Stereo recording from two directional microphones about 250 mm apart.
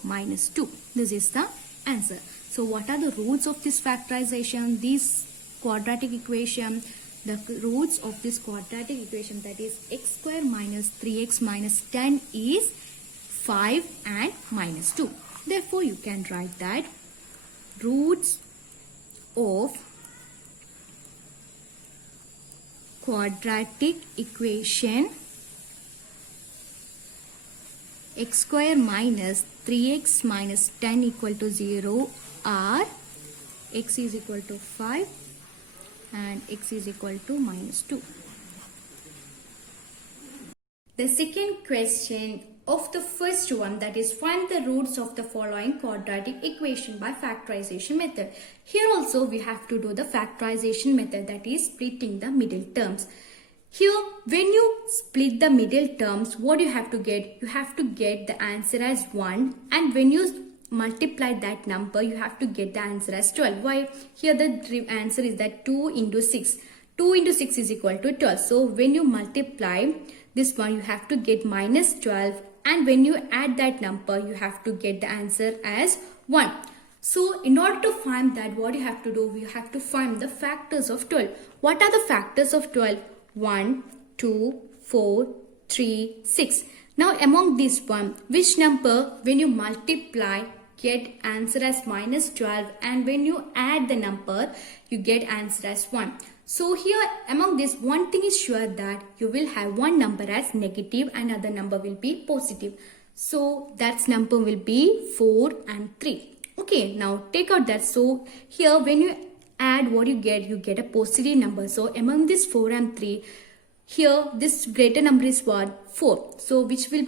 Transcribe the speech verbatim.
minus two. This is the answer. So what are the roots of this factorization? This quadratic equation, the roots of this quadratic equation, that is x square minus three x minus ten is five and minus two. Therefore, you can write that roots of quadratic equation x square minus three x minus ten equal to zero are x is equal to five and x is equal to minus two. The second question of the first one, that is find the roots of the following quadratic equation by factorization method. Here also we have to do the factorization method, that is splitting the middle terms. Here when you split the middle terms, what you have to get? You have to get the answer as one, and when you multiply that number you have to get the answer as twelve. Why? Here the answer is that two into six. two into six is equal to twelve. So when you multiply this one you have to get minus twelve, and when you add that number you have to get the answer as one. So in order to find that, what you have to do, you have to find the factors of twelve. What are the factors of twelve? one, two, four, three, six. Now among this one, which number when you multiply get answer as minus twelve, and when you add the number you get answer as one. So here among this, one thing is sure, that you will have one number as negative and other number will be positive. So that number will be four and three. Okay, now take out that. So here when you add, what you get? You get a positive number. So among this four and three, here this greater number is what? four. So which will be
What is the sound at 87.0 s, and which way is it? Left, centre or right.
A woman's voice, right.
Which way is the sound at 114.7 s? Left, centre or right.
Right.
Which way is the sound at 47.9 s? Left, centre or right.
Right.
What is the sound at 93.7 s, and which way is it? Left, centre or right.
A woman's voice, right.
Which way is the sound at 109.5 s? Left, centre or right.
Right.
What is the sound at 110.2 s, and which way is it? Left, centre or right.
A woman's voice, right.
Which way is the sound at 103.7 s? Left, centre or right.
Right.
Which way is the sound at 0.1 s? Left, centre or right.
Right.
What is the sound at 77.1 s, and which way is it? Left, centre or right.
A woman's voice, right.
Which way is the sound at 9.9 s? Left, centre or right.
Right.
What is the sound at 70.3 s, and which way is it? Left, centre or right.
A woman's voice, right.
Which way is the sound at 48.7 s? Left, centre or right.
Right.